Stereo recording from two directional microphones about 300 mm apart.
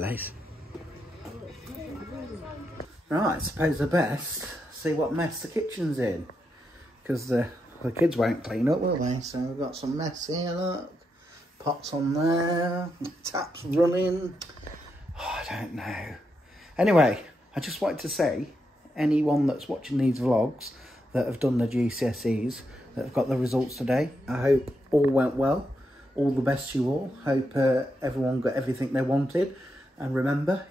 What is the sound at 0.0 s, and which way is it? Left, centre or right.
Speech, centre.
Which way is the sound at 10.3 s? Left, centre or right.
Centre.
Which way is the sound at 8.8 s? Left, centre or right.
Right.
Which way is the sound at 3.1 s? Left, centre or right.
Centre.